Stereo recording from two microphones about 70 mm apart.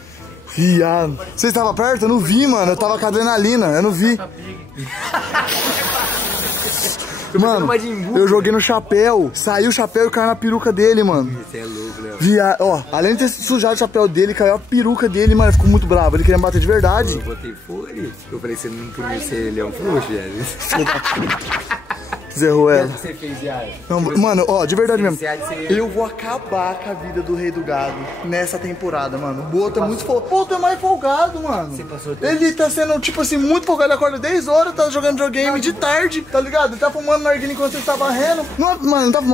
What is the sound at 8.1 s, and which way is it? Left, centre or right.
Speech, left.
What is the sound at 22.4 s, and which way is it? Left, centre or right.
Speech, left.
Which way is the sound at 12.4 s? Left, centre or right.
Left.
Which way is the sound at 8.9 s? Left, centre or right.
Left.